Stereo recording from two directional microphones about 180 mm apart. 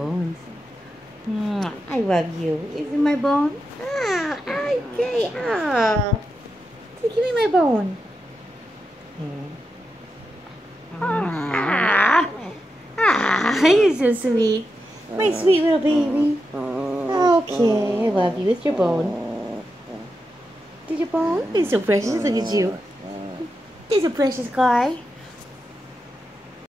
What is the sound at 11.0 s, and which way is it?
Dog, 5° left (ahead or behind).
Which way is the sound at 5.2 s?
Centre (ahead or behind).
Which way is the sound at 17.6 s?
15° right (ahead or behind).